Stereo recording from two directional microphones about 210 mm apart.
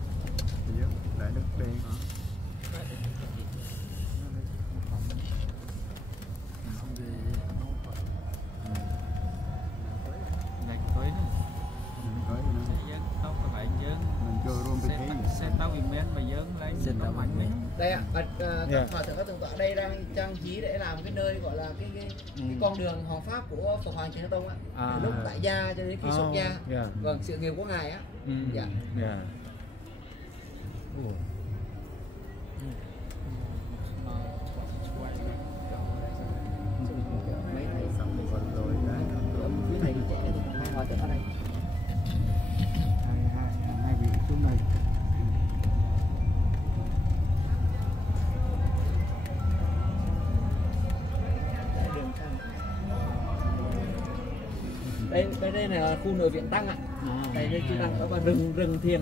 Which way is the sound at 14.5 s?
20° right (ahead or behind).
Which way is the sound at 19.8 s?
50° left (ahead or behind).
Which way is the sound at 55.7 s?
35° left (ahead or behind).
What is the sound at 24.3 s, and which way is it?
Speech, 60° left (ahead or behind).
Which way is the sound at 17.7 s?
45° left (ahead or behind).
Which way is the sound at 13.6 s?
20° right (ahead or behind).